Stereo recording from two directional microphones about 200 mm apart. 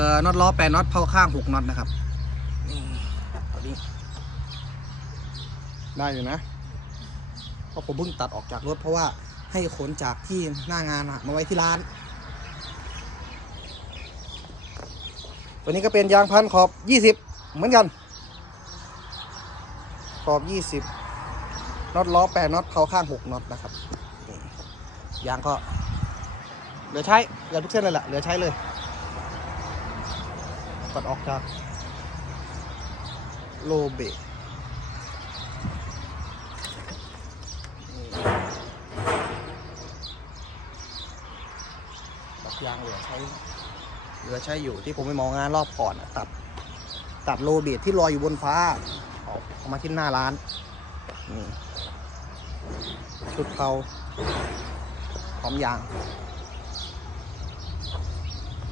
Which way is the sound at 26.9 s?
5° right (ahead or behind).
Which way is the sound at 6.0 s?
10° right (ahead or behind).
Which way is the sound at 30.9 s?
5° right (ahead or behind).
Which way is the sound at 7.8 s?
25° right (ahead or behind).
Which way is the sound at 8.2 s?
10° right (ahead or behind).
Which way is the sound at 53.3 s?
10° right (ahead or behind).